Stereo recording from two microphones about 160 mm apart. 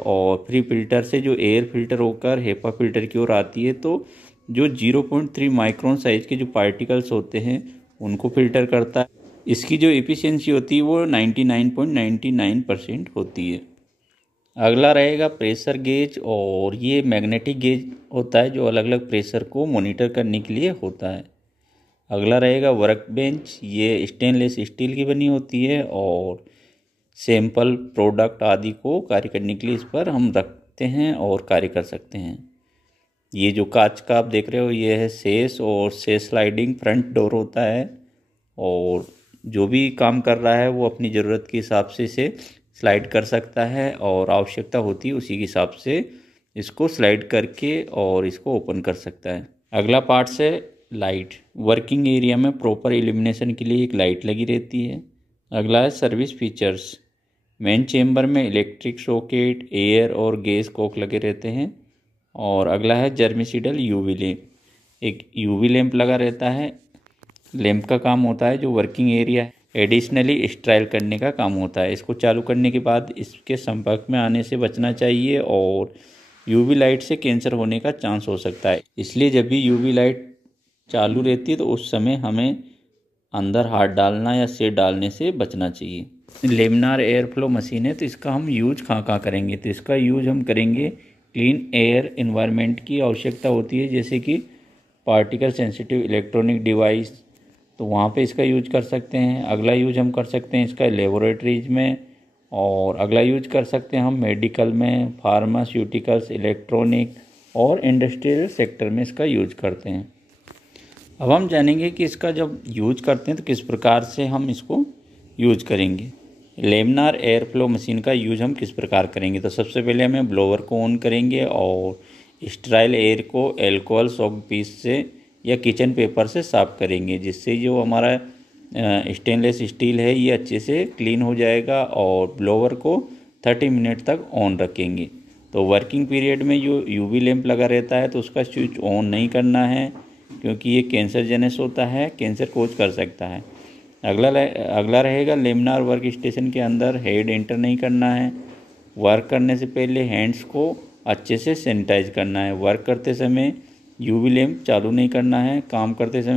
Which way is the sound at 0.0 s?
10° right (ahead or behind).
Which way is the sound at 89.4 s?
10° left (ahead or behind).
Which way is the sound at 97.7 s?
Centre (ahead or behind).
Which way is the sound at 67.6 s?
Centre (ahead or behind).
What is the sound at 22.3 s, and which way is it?
Speech, 5° right (ahead or behind).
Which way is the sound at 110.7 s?
10° right (ahead or behind).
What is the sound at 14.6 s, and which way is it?
Speech, 5° right (ahead or behind).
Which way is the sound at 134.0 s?
5° left (ahead or behind).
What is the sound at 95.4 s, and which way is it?
Speech, centre (ahead or behind).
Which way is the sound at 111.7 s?
10° right (ahead or behind).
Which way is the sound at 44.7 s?
Centre (ahead or behind).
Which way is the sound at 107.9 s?
20° left (ahead or behind).